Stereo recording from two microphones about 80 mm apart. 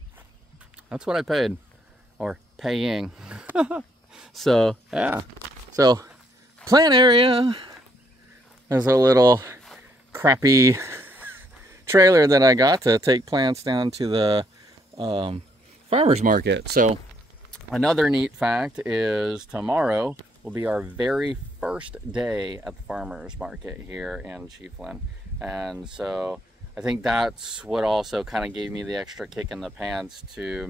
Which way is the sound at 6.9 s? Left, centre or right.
Right.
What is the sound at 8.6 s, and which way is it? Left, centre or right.
Speech, right.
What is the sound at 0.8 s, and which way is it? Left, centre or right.
Speech, centre.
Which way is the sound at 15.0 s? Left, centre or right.
Right.